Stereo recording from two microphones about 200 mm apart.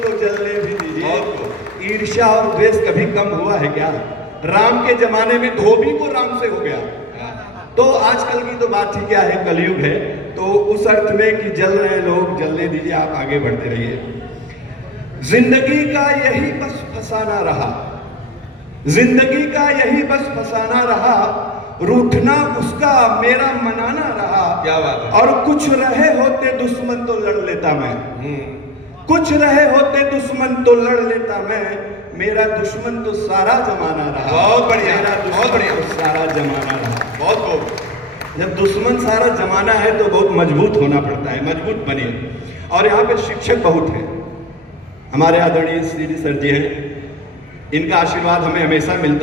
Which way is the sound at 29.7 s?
65° right (ahead or behind).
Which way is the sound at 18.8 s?
65° right (ahead or behind).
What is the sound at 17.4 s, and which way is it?
A man's voice, 65° right (ahead or behind).